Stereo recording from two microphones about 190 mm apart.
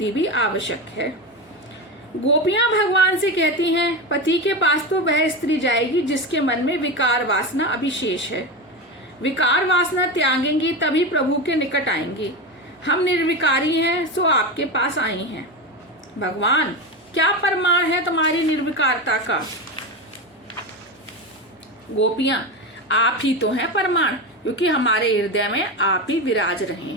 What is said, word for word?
शक्ति भी आवश्यक है। गोपियां भगवान से कहती हैं, पति के पास तो वह स्त्री जाएगी जिसके मन में विकार वासना अभिशेष है। विकार वासना त्यागेंगी तभी प्रभु के निकट आएंगी। हम निर्विकारी हैं सो आपके पास आई हैं। भगवान, क्या प्रमाण है तुम्हारी निर्विकारता का? गोपियां, आप ही तो हैं प्रमाण, क्योंकि हमारे हृदय में आप ही विराज रहे हैं।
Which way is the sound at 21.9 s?
70° left (ahead or behind).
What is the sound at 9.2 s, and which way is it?
A woman's voice, 75° left (ahead or behind).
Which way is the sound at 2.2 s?
75° left (ahead or behind).